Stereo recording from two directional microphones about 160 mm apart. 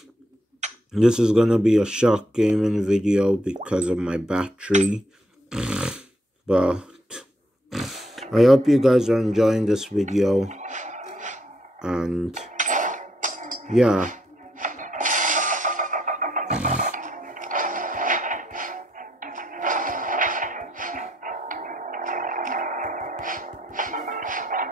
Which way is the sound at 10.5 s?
50° right (ahead or behind).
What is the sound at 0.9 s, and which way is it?
Speech, 5° right (ahead or behind).